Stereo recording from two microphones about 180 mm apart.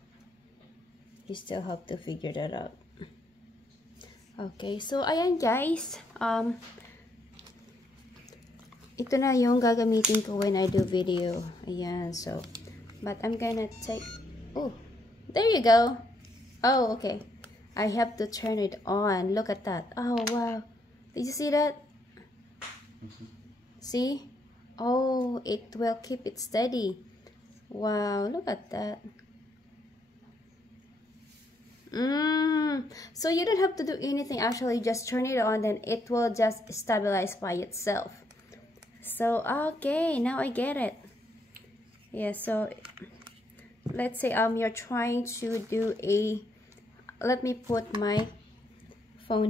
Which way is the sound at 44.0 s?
10° left (ahead or behind).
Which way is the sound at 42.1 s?
10° left (ahead or behind).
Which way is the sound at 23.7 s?
20° left (ahead or behind).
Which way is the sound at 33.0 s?
20° left (ahead or behind).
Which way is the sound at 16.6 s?
20° left (ahead or behind).